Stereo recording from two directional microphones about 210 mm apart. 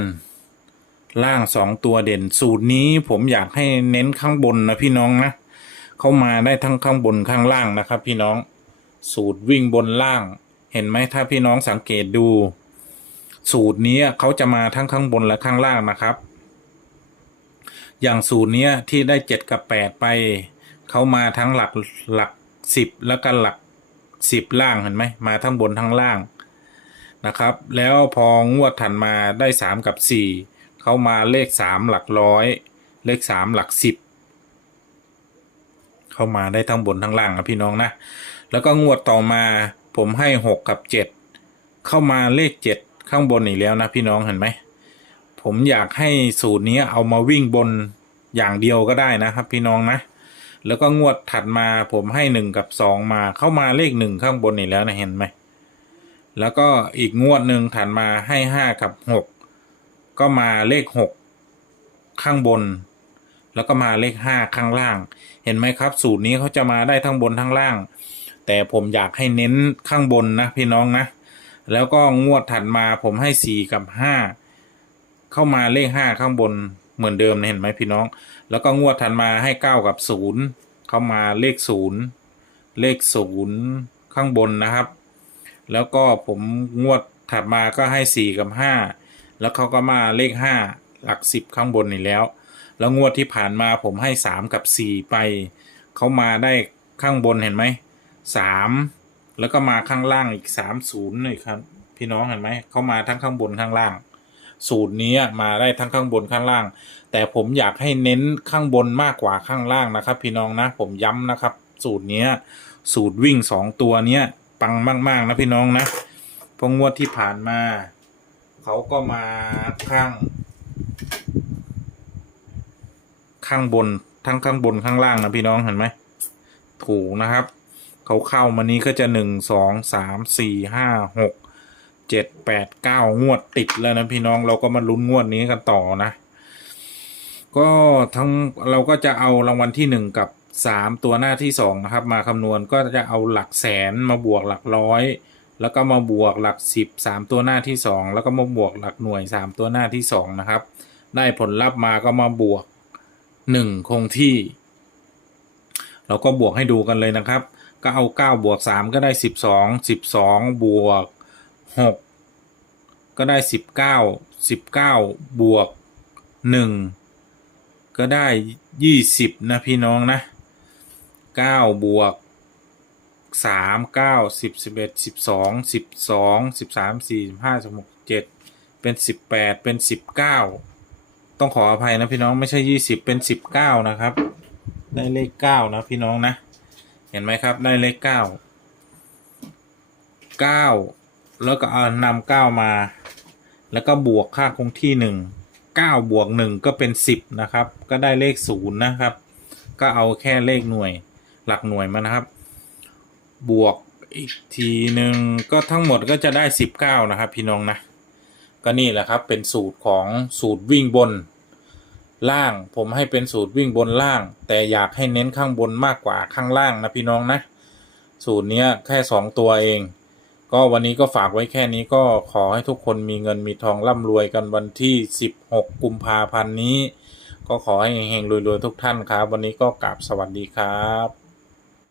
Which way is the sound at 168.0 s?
55° left (ahead or behind).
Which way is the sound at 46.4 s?
55° left (ahead or behind).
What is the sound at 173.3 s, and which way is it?
Speech, 55° left (ahead or behind).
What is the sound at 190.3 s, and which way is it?
Speech, 55° left (ahead or behind).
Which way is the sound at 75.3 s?
50° left (ahead or behind).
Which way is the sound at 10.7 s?
45° left (ahead or behind).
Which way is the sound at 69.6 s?
50° left (ahead or behind).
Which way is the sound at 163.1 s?
55° left (ahead or behind).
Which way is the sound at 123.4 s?
50° left (ahead or behind).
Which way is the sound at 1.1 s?
50° left (ahead or behind).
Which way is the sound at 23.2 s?
55° left (ahead or behind).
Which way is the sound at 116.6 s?
55° left (ahead or behind).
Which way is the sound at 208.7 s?
25° left (ahead or behind).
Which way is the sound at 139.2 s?
50° left (ahead or behind).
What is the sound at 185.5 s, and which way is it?
Speech, 40° left (ahead or behind).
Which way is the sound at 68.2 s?
35° left (ahead or behind).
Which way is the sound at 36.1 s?
55° left (ahead or behind).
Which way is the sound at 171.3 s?
55° left (ahead or behind).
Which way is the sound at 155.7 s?
55° left (ahead or behind).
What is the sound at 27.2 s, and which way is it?
Speech, 55° left (ahead or behind).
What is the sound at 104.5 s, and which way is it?
Speech, 25° left (ahead or behind).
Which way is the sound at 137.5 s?
50° left (ahead or behind).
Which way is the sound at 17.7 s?
55° left (ahead or behind).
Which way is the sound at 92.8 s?
50° left (ahead or behind).